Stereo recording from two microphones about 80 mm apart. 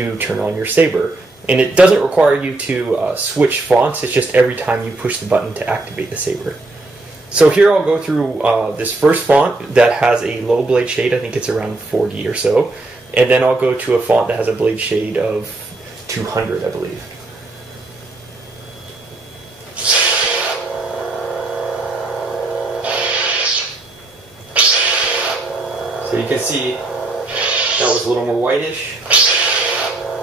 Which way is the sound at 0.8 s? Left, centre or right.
Right.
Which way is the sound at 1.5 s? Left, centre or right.
Centre.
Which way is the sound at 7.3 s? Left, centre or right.
Centre.